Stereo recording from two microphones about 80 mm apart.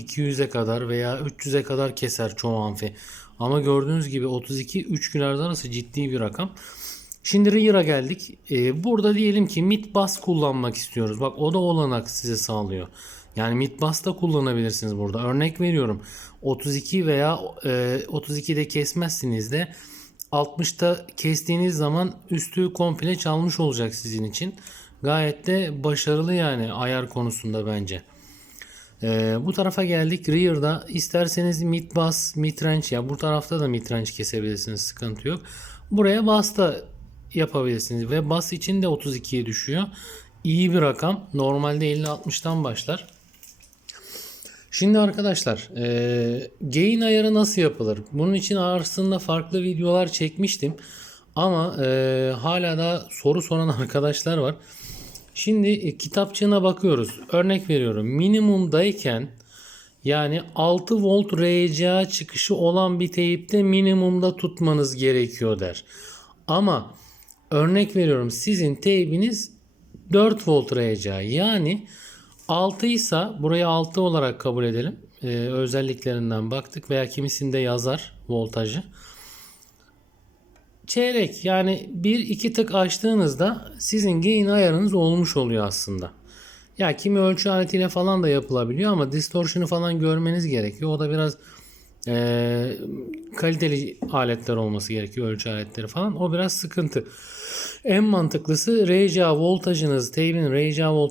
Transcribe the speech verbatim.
iki yüze kadar veya üç yüze kadar keser çoğu amfi. Ama gördüğünüz gibi otuz iki üç güler arası ciddi bir rakam. Şimdi rear'a geldik. Ee, burada diyelim ki mid bass kullanmak istiyoruz. Bak o da olanak size sağlıyor. Yani mid bass da kullanabilirsiniz burada. Örnek veriyorum. otuz iki veya e, otuz ikide kesmezsiniz de altmışta kestiğiniz zaman üstü komple çalmış olacak sizin için. Gayet de başarılı yani ayar konusunda bence. Ee, bu tarafa geldik. Rear'da isterseniz mid bass, mid range, ya bu tarafta da mid range kesebilirsiniz, sıkıntı yok. Buraya bass da yapabilirsiniz ve bass için de otuz ikiye düşüyor. İyi bir rakam. Normalde elli altmıştan başlar. Şimdi arkadaşlar e, gain ayarı nasıl yapılır? Bunun için aslında farklı videolar çekmiştim. Ama e, hala da soru soran arkadaşlar var. Şimdi e, kitapçığına bakıyoruz. Örnek veriyorum. Minimumdayken yani altı volt R C A çıkışı olan bir teyipte minimumda tutmanız gerekiyor der. Ama örnek veriyorum, sizin teybiniz dört volt R C A, yani altı ise burayı altı olarak kabul edelim. Ee, özelliklerinden baktık veya kimisinde yazar voltajı. Çeyrek, yani bir iki tık açtığınızda sizin gain ayarınız olmuş oluyor aslında. Ya kimi ölçü aletiyle falan da yapılabiliyor ama distortion'u falan görmeniz gerekiyor. O da biraz e, kaliteli aletler olması gerekiyor, ölçü aletleri falan. O biraz sıkıntı. En mantıklısı R C A voltajınız, teybin R C A voltajı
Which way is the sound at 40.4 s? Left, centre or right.
Left.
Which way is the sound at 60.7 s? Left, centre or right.
Left.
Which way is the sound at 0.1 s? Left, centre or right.
Left.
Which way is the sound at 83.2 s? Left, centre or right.
Left.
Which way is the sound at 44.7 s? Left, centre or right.
Left.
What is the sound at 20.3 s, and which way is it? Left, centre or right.
Speech, left.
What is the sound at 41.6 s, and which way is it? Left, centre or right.
Speech, centre.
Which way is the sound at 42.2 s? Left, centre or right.
Left.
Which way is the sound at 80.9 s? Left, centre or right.
Centre.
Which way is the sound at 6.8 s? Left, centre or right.
Left.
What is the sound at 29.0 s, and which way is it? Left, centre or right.
Speech, left.